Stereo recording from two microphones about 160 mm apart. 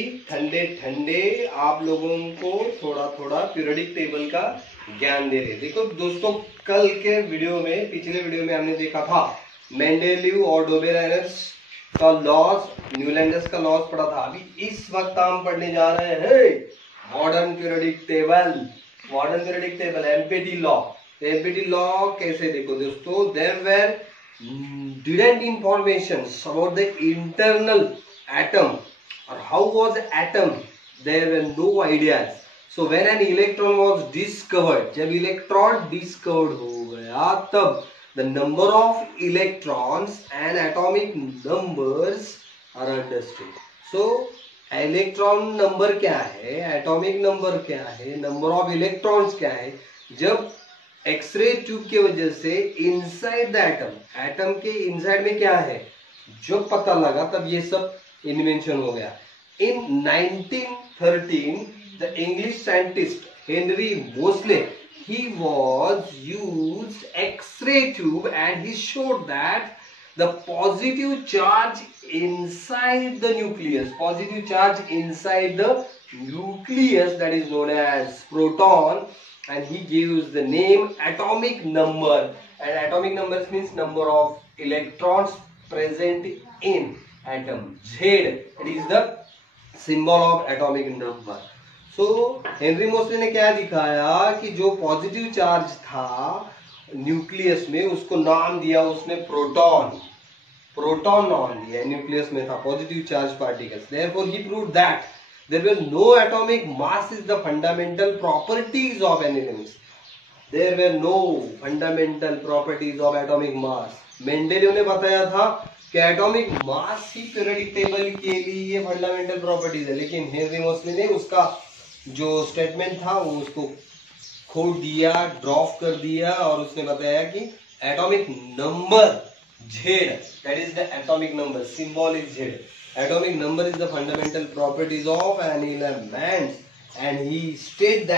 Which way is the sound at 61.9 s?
15° left (ahead or behind).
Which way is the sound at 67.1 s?
15° left (ahead or behind).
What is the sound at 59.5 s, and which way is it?
Speech, 25° left (ahead or behind).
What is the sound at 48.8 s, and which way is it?
Speech, 20° left (ahead or behind).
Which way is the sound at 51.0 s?
15° left (ahead or behind).